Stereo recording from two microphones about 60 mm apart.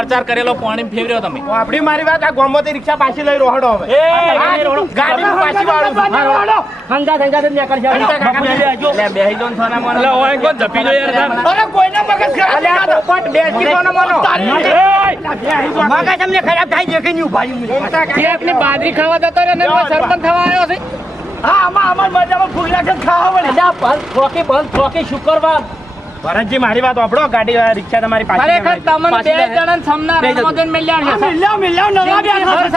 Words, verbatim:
પ્રચાર કરેલો પાણી ફેવર્યો તમે આપડી મારી વાત આ ગોમતી રિક્ષા પાછી લઈ રોહડો હવે એ ગાડી પાછી વાળું રોહડો હંગા હંગા ને કર જા કાકા લે બેહી દોન સોના મન લે ઓય કોણ જપી જો યાર અરે કોઈને મગજ ખરાબ પોપટ બેસી સોના મનો મગજ તમને ખરાબ થાય દેખી ની ઉભારી એક ની બાદરી ખાવા જતો રે ને સરપંચ થવા આવ્યો છે હા આમાં આમાં મજામાં ફૂગલા કે ખાવા વળે જા બંધ ઠોકી બંધ ઠોકી શુક્રવાર ભરતજી મારી વાત આપણો ગાડી રિક્ષા તમારી પાછી ખરેખર તમને બે જણન સમના રમોદન મિલ્યા મિલ્યા મિલ્યા નવા બે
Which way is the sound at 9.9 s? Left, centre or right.
Centre.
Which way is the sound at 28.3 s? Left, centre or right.
Centre.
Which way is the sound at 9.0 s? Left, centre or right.
Centre.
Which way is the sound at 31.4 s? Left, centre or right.
Centre.